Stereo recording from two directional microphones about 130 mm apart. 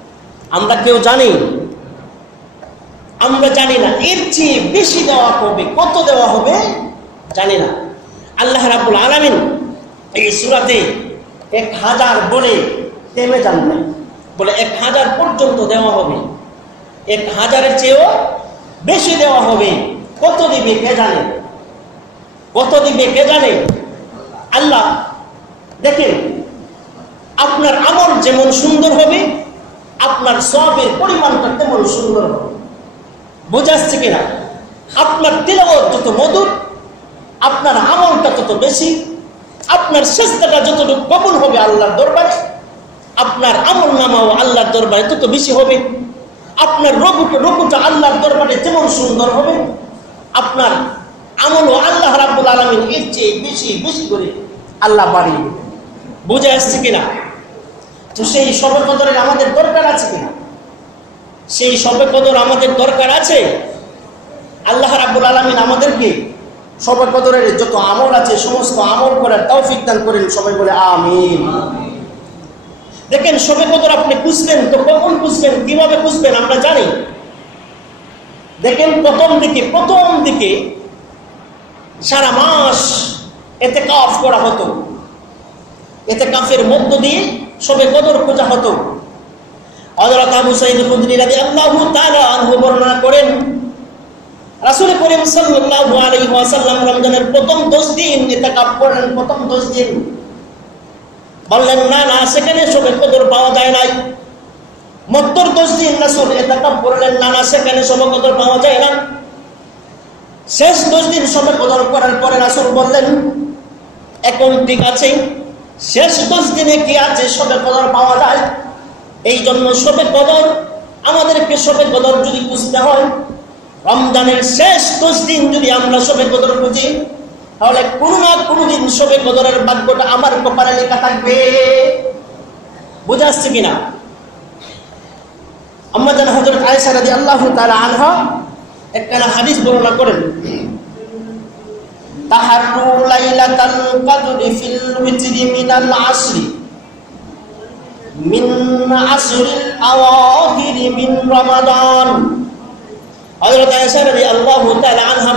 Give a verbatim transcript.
আমরা কেউ জানি? আমরা জানি না। এর চেয়ে বেশি দেওয়া হবে, কত দেওয়া হবে জানি না। আল্লাহ রাব্বুল আলামিন এই সূরাতে এক হাজার বলে থেমে যান না, বলে এক হাজার পর্যন্ত দেওয়া হবে, এক হাজারের চেয়েও বেশি দেওয়া হবে। কত দিবে কে জানে? কত দিবে কে জানে? আল্লাহ। দেখেন, আপনার আমল যেমন সুন্দর হবে, আপনার সওয়াবের পরিমাণটা তেমন সুন্দর হবে। বোঝাচ্ছে কিনা? আপনার তিলাওয়াত যত মধুর, আপনার আমলটা তত বেশি। আপনার সিজদাটা যতটুকু কবুল হবে আল্লাহর দরবারে, আপনার আমল নামাও আল্লাহর দরবারে তত বেশি হবে। আপনার রুকুটা রুকুটা আল্লাহর দরবারে যেমন সুন্দর হবে, আপনার আমলও আল্লাহ রাব্বুল আলামিন এর চেয়ে বেশি বেশি করে আল্লাহ বাড়িয়ে দেবেন। বুঝে আসছে কিনা? তো সেই শবে কদরের আমাদের দরকার আছে কিনা? সেই শবে কদর আমাদের দরকার আছে। আল্লাহ রাব্বুল আলামিন আমাদেরকে শবে কদরের যত আমল আছে সমস্ত আমল করার তৌফিক দান করেন। সবাই বলে আমিন। দেখেন, শবে কদর আপনি খুঁজবেন তো কখন খুঁজবেন, কিভাবে খুঁজবেন আমরা জানি। দেখেন, প্রথম দিকে প্রথম দিকে সারা মাস ইতিকাফ করা হতো। ইতিকাফের মধ্য দিয়ে শবে কদর খোঁজা হতো। হযরত আবু সাঈদ খুদরী রাদিয়াল্লাহু তাআলা আনহু বর্ণনা করেন, রাসূল করিম সাল্লাল্লাহু আলাইহি ওয়াসাল্লাম রমজানের প্রথম দশ দিন ইতিকাফ করেন। প্রথম দশ দিন বললেন না না সেখানে শবে কদর পাওয়া যায় নাই। মধ্যর দশ দিন রাসূল ইতিকাফ করলেন, না না সেখানে শবে কদর পাওয়া যায় না। শেষ দশ দিন শবে কদর করার পরে রাসূল বললেন, এখন ঠিক আছে, শেষ দশ দিনে কি আছে শবে কদর পাওয়া যায়। এই জন্য শবে কদর আমাদেরকে শবে কদর যদি খুঁজতে হয়, রমজানের শেষ দশ দিন যদি আমরা শবে কদর খুঁজি, তাহলে কোনো না কোনো দিন শবে কদরের ভাগ্যটা আমার কপালে লেখা থাকবে। বুঝা আসছে কিনা? আম্মা জান হযরত আয়েশা রাদিয়াল্লাহু তাআলা আনহা একখানা হাদিস বর্ণনা করেন, তাহারু লাইলাতাল কদরি ফিল উতরি মিনাল আসরি মিন আসরিল আওয়াখির মিন রমাদান। হযরত আয়েশা রাদিয়াল্লাহু তাআলা আনহা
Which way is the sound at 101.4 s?
50° left (ahead or behind).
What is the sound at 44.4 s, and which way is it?
A man's voice, 50° left (ahead or behind).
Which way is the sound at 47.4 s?
45° left (ahead or behind).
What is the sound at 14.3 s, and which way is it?
A woman's voice, 60° left (ahead or behind).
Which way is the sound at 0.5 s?
35° left (ahead or behind).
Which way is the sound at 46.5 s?
60° left (ahead or behind).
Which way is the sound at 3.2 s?
65° left (ahead or behind).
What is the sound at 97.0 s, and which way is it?
A woman's voice, 55° left (ahead or behind).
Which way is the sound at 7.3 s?
55° left (ahead or behind).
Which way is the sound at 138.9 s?
60° left (ahead or behind).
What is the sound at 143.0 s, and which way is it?
A man's voice, 40° left (ahead or behind).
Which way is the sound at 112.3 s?
30° left (ahead or behind).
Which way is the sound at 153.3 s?
65° left (ahead or behind).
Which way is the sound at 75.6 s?
65° left (ahead or behind).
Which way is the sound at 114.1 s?
50° left (ahead or behind).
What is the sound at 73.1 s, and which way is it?
A woman's voice, 55° left (ahead or behind).